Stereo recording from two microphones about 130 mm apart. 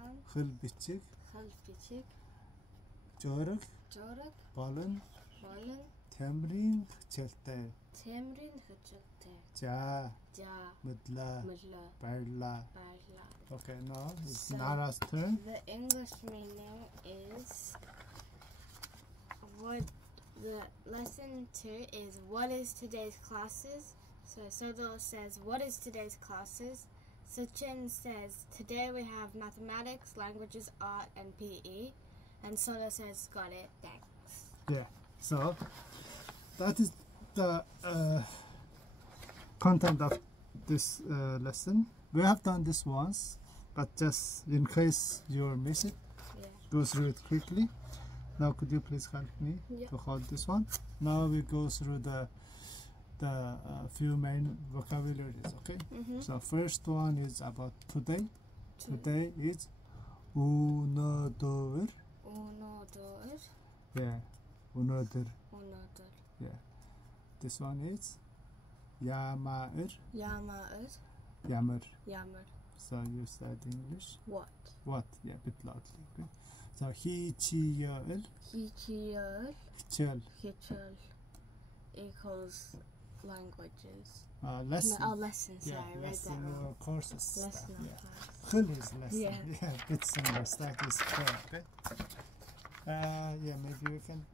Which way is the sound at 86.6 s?
55° left (ahead or behind).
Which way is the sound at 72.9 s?
35° left (ahead or behind).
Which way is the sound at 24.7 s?
75° right (ahead or behind).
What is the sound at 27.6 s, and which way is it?
A woman's voice, 75° right (ahead or behind).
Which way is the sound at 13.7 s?
45° left (ahead or behind).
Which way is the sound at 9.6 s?
45° left (ahead or behind).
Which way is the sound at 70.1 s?
55° right (ahead or behind).